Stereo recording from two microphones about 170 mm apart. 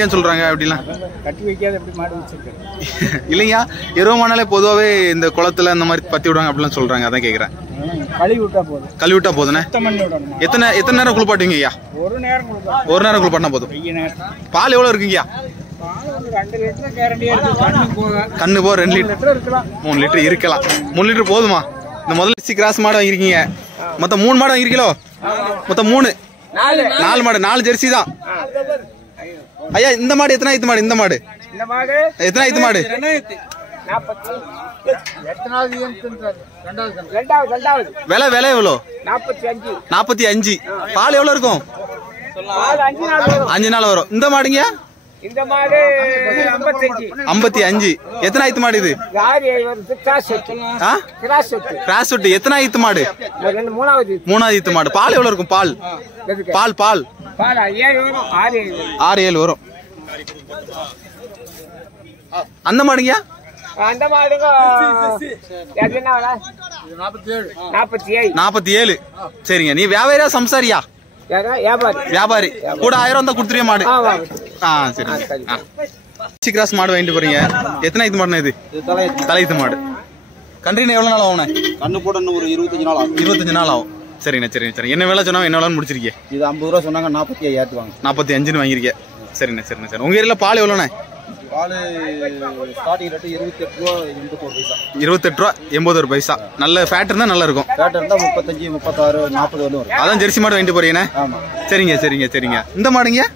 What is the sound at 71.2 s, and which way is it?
Speech, 35° right (ahead or behind).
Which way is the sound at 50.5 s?
60° right (ahead or behind).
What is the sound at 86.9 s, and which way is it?
A man's voice, 40° right (ahead or behind).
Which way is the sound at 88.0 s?
5° left (ahead or behind).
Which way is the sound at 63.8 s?
70° right (ahead or behind).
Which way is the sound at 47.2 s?
Centre (ahead or behind).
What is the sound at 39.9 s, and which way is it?
Speech, centre (ahead or behind).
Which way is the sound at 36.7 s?
25° right (ahead or behind).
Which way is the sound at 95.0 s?
5° right (ahead or behind).